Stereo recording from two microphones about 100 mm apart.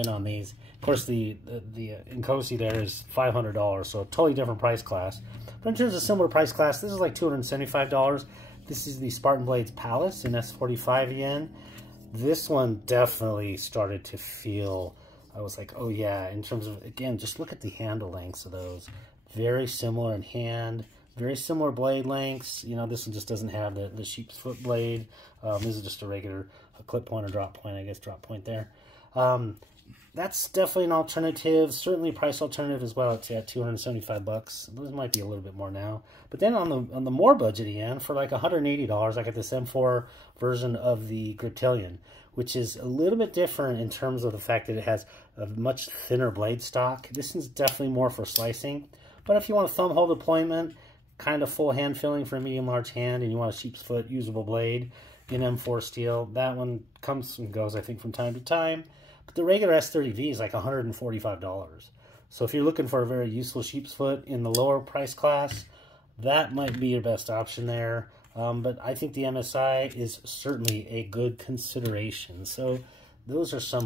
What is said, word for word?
on these. Of course, the the, the Inkosi there is five hundred dollars, so a totally different price class. But in terms of similar price class, this is like two hundred seventy-five dollars. This is the Spartan Blades Palace in S forty-five yen. This one definitely started to feel, I was like, oh yeah, in terms of, again, just look at the handle lengths of those. Very similar in hand, very similar blade lengths. You know, this one just doesn't have the, the sheep's foot blade. Um, this is just a regular a clip point or drop point, I guess, drop point there. Um, that's definitely an alternative, certainly price alternative as well. It's at two hundred seventy-five bucks. Those might be a little bit more now. But then on the on the more budgety end, for like one hundred eighty dollars, I got this M four version of the Griptilian, which is a little bit different in terms of the fact that it has a much thinner blade stock. This is definitely more for slicing. But if you want a thumb hole deployment, kind of full hand filling for a medium large hand, and you want a sheep's foot usable blade in M four steel, that one comes and goes, I think, from time to time. But the regular S thirty V is like one hundred forty-five dollars. So if you're looking for a very useful sheep's foot in the lower price class, that might be your best option there. Um, but I think the M S I is certainly a good consideration. So those are some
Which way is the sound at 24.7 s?
35° right (ahead or behind).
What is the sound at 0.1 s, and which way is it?
Speech, 80° right.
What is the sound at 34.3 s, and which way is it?
Speech, 40° right (ahead or behind).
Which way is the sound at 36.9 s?
50° right (ahead or behind).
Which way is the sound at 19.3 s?
45° right (ahead or behind).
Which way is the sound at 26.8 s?
70° right (ahead or behind).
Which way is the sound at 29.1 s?
35° right (ahead or behind).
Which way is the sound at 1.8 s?
35° right (ahead or behind).